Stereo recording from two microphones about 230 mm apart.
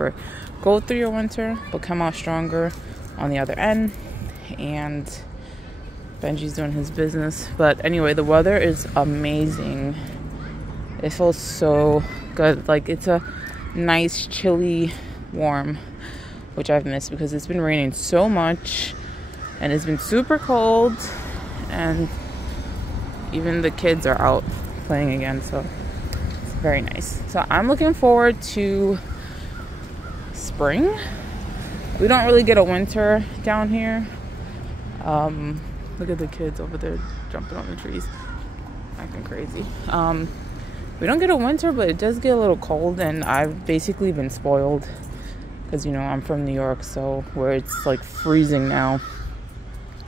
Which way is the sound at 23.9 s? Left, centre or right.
Centre.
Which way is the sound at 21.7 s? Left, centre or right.
Centre.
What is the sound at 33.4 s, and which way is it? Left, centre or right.
Speech, centre.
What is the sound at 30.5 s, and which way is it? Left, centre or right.
Speech, centre.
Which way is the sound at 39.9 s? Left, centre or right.
Right.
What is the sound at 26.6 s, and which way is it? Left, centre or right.
Speech, centre.